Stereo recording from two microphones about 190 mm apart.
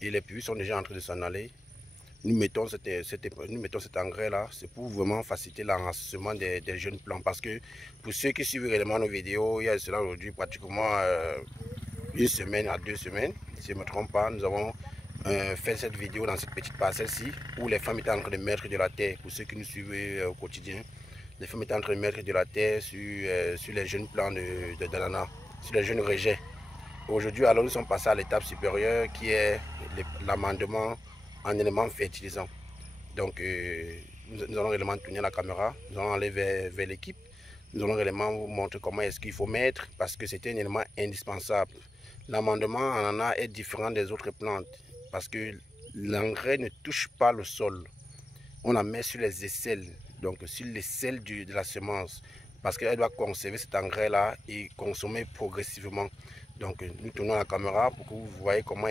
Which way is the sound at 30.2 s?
Centre (ahead or behind).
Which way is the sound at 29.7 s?
15° right (ahead or behind).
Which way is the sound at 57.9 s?
20° left (ahead or behind).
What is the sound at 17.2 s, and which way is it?
Speech, 20° right (ahead or behind).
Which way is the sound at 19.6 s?
Centre (ahead or behind).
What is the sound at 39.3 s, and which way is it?
Speech, centre (ahead or behind).